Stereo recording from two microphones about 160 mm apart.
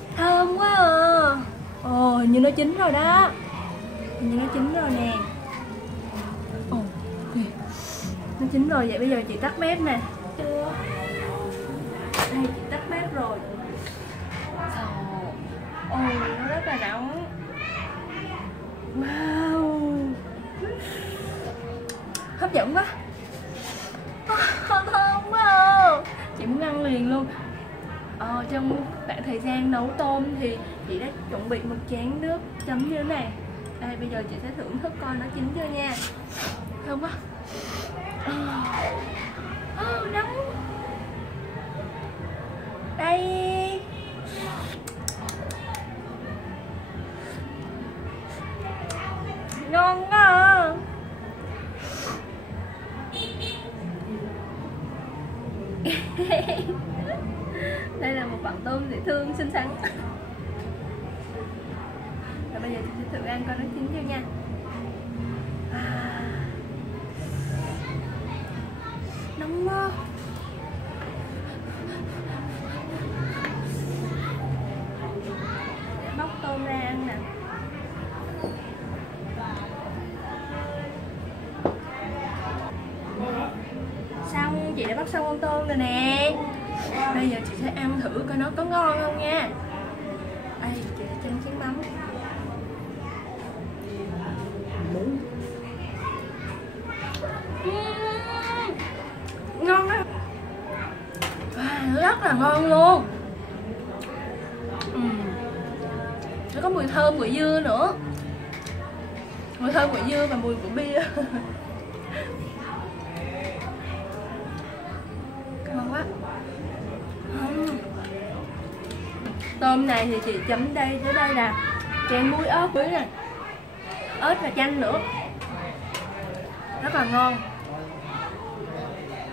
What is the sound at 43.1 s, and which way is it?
Child singing, centre (ahead or behind).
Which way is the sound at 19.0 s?
10° left (ahead or behind).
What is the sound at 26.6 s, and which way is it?
A woman's voice, 5° left (ahead or behind).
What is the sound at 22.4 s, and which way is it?
Speech, 20° left (ahead or behind).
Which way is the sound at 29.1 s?
5° left (ahead or behind).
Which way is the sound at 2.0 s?
25° left (ahead or behind).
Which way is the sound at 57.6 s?
10° left (ahead or behind).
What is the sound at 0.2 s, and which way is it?
Female singing, 20° left (ahead or behind).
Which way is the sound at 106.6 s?
Centre (ahead or behind).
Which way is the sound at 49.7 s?
10° left (ahead or behind).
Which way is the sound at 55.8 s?
10° left (ahead or behind).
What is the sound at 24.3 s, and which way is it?
Child singing, 15° left (ahead or behind).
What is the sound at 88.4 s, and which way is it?
A woman's voice, 5° left (ahead or behind).